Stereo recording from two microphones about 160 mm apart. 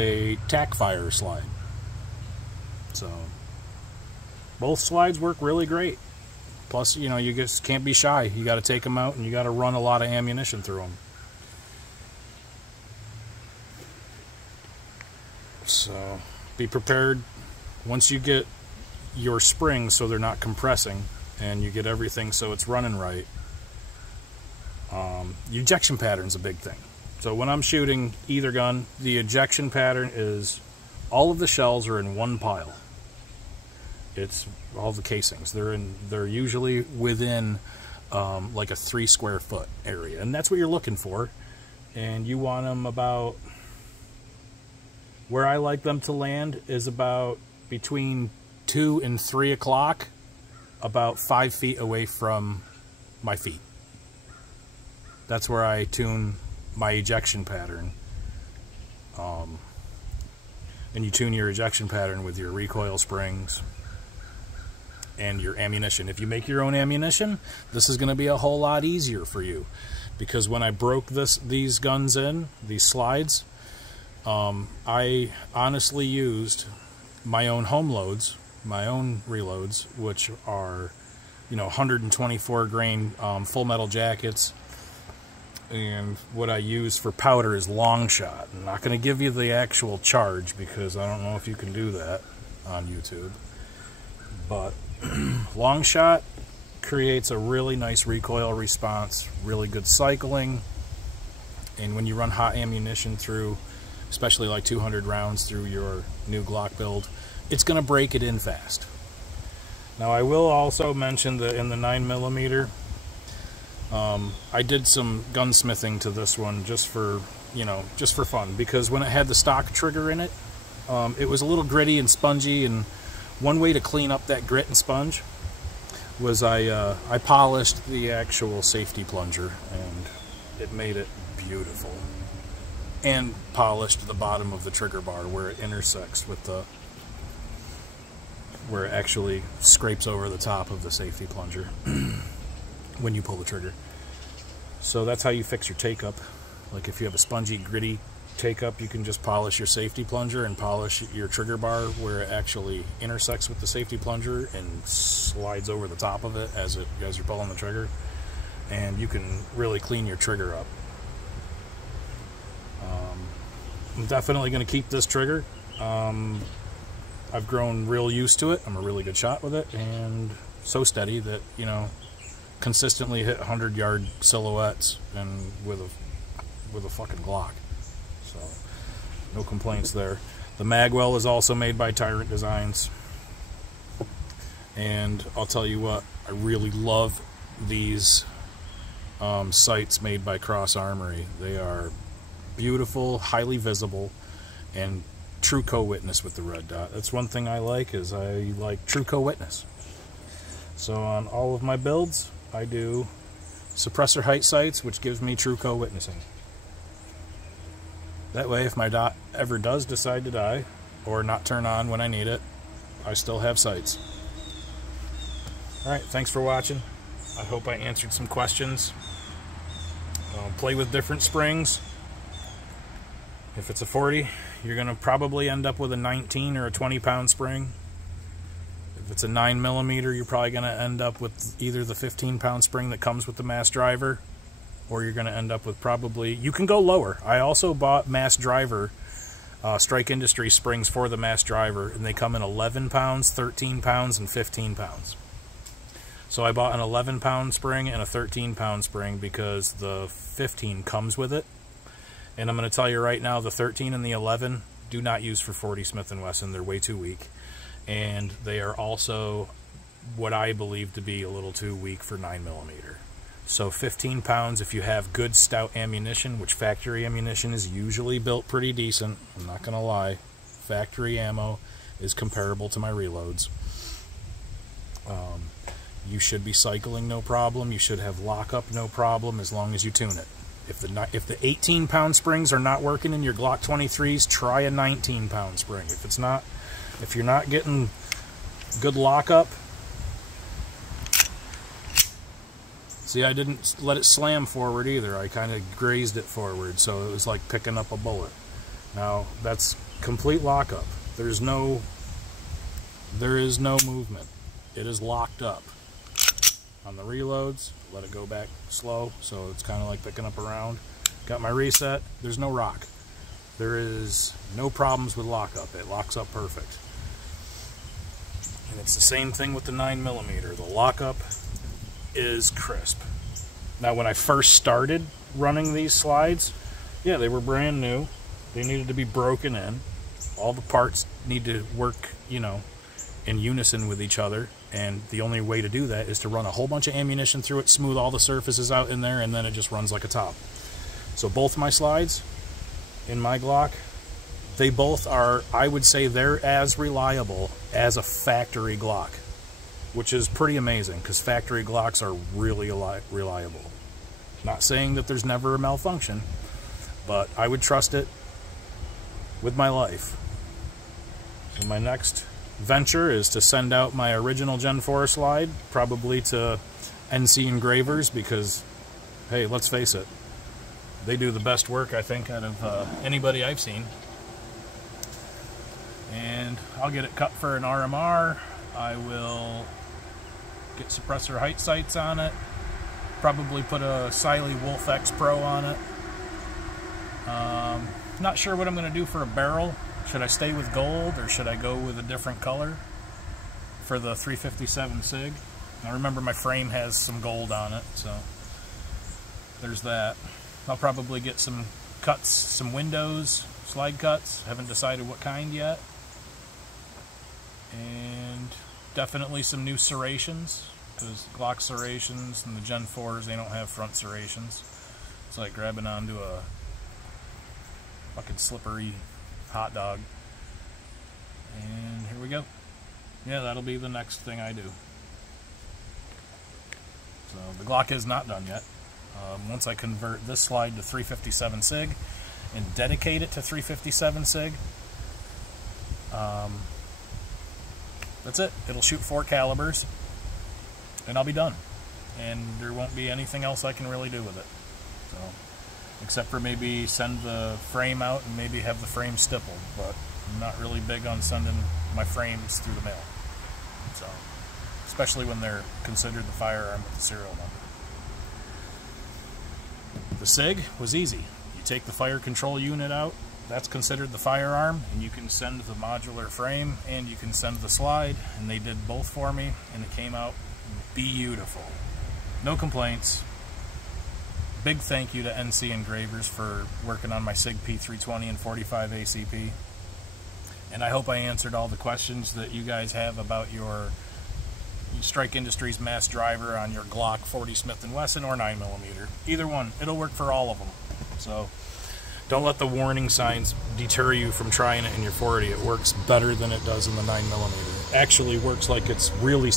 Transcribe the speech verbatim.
a tack fire slide. So both slides work really great. Plus, you know, you just can't be shy. You got to take them out and you got to run a lot of ammunition through them. So be prepared once you get your springs so they're not compressing and you get everything so it's running right. Um, ejection pattern's a big thing. So when I'm shooting either gun, the ejection pattern is all of the shells are in one pile. It's all the casings. They're in. They're usually within um, like a three square foot area, and that's what you're looking for. And you want them about, where I like them to land is about between two and three o'clock, about five feet away from my feet. That's where I tune my ejection pattern. Um, and you tune your ejection pattern with your recoil springs and your ammunition. If you make your own ammunition, this is going to be a whole lot easier for you, because when I broke this these guns in, these slides, um, I honestly used my own home loads, my own reloads, which are, you know, one twenty-four grain um, full metal jackets. And what I use for powder is long shot. I'm not going to give you the actual charge because I don't know if you can do that on YouTube. But long shot creates a really nice recoil response, really good cycling. And when you run hot ammunition through, especially like two hundred rounds through your new Glock build, it's going to break it in fast. Now I will also mention that in the nine millimeter, Um, I did some gunsmithing to this one just for, you know, just for fun, because when it had the stock trigger in it, um, it was a little gritty and spongy, and one way to clean up that grit and sponge was I, uh, I polished the actual safety plunger, and it made it beautiful. And polished the bottom of the trigger bar where it intersects with the, where it actually scrapes over the top of the safety plunger when you pull the trigger. So that's how you fix your take-up. Like if you have a spongy, gritty take-up, you can just polish your safety plunger and polish your trigger bar where it actually intersects with the safety plunger and slides over the top of it as it as you're pulling the trigger, and you can really clean your trigger up. Um, I'm definitely going to keep this trigger. Um, I've grown real used to it. I'm a really good shot with it, and so steady that, you know, consistently hit hundred yard silhouettes and with a with a fucking Glock, so no complaints there. The magwell is also made by Tyrant Designs, and I'll tell you what, I really love these um, sights made by Cross Armory. They are beautiful, highly visible, and true co-witness with the red dot. That's one thing I like, is I like true co-witness. So on all of my builds, I do suppressor height sights, which gives me true co-witnessing. That way, if my dot ever does decide to die, or not turn on when I need it, I still have sights. Alright, thanks for watching. I hope I answered some questions. Uh, play with different springs. If it's a forty, you're going to probably end up with a nineteen or a twenty pound spring. If it's a nine millimeter, you're probably going to end up with either the fifteen pound spring that comes with the mass driver, or you're going to end up with probably, you can go lower. I also bought mass driver, uh, Strike Industries springs for the mass driver, and they come in eleven pounds, thirteen pounds, and fifteen pounds. So I bought an eleven pound spring and a thirteen pound spring because the fifteen comes with it. And I'm going to tell you right now, the thirteen and the eleven, do not use for forty Smith and Wesson. They're way too weak. And they are also what I believe to be a little too weak for nine millimeter. So fifteen pounds, if you have good stout ammunition, which factory ammunition is usually built pretty decent, I'm not going to lie. Factory ammo is comparable to my reloads. Um, you should be cycling no problem. You should have lockup no problem as long as you tune it. If the if the eighteen pound springs are not working in your Glock twenty-threes, try a nineteen pound spring. If it's not, if you're not getting good lockup, see, I didn't let it slam forward either. I kind of grazed it forward, so it was like picking up a bullet. Now that's complete lockup. There's no, there is no movement. It is locked up. On the reloads, let it go back slow, so it's kind of like picking up a round. Got my reset. There's no rock. There is no problems with lockup. It locks up perfect. And it's the same thing with the nine millimeter. The lockup is crisp. Now, when I first started running these slides, yeah, they were brand new. They needed to be broken in. All the parts need to work, you know, in unison with each other. And the only way to do that is to run a whole bunch of ammunition through it, smooth all the surfaces out in there, and then it just runs like a top. So both my slides in my Glock, they both are, I would say they're as reliable as a factory Glock, which is pretty amazing because factory Glocks are really reliable. Not saying that there's never a malfunction, but I would trust it with my life. So my next venture is to send out my original Gen four slide, probably to N C Engravers, because, hey, let's face it, they do the best work, I think, out of uh, anybody I've seen. And I'll get it cut for an R M R. I will get suppressor height sights on it, probably put a Siley Wolf X Pro on it. Um, not sure what I'm going to do for a barrel. Should I stay with gold or should I go with a different color for the three fifty-seven SIG? I remember my frame has some gold on it, so there's that. I'll probably get some cuts, some windows, slide cuts. Haven't decided what kind yet. And definitely some new serrations, because Glock serrations and the Gen fours, they don't have front serrations. It's like grabbing onto a fucking slippery hot dog. And here we go. Yeah, that'll be the next thing I do. So the Glock is not done yet. Um, once I convert this slide to three fifty-seven SIG and dedicate it to three fifty-seven SIG, um, that's it. It'll shoot four calibers and I'll be done. And there won't be anything else I can really do with it. So, except for maybe send the frame out and maybe have the frame stippled, but I'm not really big on sending my frames through the mail. So, especially when they're considered the firearm with the serial number. The SIG was easy. You take the fire control unit out, that's considered the firearm, and you can send the modular frame and you can send the slide, and they did both for me, and it came out beautiful. No complaints. Big thank you to N C Engravers for working on my SIG P three twenty and forty-five A C P. And I hope I answered all the questions that you guys have about your Strike Industries mass driver on your Glock forty Smith and Wesson or nine millimeter. Either one, it'll work for all of them. So don't let the warning signs deter you from trying it in your forty. It works better than it does in the nine millimeter. Actually works like it's really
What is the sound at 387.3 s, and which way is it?
Speech, 15° right (ahead or behind).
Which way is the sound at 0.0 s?
25° right (ahead or behind).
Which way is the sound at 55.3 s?
20° right (ahead or behind).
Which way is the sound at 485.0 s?
10° right (ahead or behind).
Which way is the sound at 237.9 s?
15° right (ahead or behind).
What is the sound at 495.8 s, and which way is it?
Speech, 25° right (ahead or behind).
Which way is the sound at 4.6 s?
20° right (ahead or behind).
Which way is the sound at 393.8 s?
15° right (ahead or behind).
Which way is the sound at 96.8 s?
20° right (ahead or behind).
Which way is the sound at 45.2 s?
15° right (ahead or behind).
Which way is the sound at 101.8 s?
25° right (ahead or behind).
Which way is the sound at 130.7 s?
20° right (ahead or behind).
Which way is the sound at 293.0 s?
25° right (ahead or behind).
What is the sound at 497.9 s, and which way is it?
Speech, 55° right (ahead or behind).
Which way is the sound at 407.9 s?
10° right (ahead or behind).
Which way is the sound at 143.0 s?
25° right (ahead or behind).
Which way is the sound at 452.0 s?
15° right (ahead or behind).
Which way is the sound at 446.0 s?
10° right (ahead or behind).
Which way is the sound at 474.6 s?
15° right (ahead or behind).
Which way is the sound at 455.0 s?
15° right (ahead or behind).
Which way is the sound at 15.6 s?
25° right (ahead or behind).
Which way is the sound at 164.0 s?
20° right (ahead or behind).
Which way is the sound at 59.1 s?
20° right (ahead or behind).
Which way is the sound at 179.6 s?
15° right (ahead or behind).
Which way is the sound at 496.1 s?
35° right (ahead or behind).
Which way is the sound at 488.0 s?
15° right (ahead or behind).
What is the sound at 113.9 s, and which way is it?
Speech, 25° right (ahead or behind).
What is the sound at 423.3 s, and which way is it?
Speech, 10° right (ahead or behind).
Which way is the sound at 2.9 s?
20° right (ahead or behind).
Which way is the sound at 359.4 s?
20° right (ahead or behind).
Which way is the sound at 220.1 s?
5° right (ahead or behind).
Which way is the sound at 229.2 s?
20° right (ahead or behind).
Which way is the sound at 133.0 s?
20° right (ahead or behind).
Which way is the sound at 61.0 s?
20° right (ahead or behind).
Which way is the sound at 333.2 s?
10° right (ahead or behind).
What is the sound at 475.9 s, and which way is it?
Speech, 15° right (ahead or behind).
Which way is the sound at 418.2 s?
15° right (ahead or behind).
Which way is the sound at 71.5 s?
25° right (ahead or behind).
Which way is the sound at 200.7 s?
20° right (ahead or behind).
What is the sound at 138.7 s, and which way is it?
Speech, 15° right (ahead or behind).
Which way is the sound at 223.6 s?
15° right (ahead or behind).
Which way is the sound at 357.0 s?
15° right (ahead or behind).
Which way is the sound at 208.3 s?
20° right (ahead or behind).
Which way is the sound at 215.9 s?
15° right (ahead or behind).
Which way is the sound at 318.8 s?
15° right (ahead or behind).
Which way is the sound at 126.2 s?
20° right (ahead or behind).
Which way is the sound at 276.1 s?
25° right (ahead or behind).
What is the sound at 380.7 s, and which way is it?
Speech, 10° right (ahead or behind).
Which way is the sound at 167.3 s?
15° right (ahead or behind).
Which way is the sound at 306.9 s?
20° right (ahead or behind).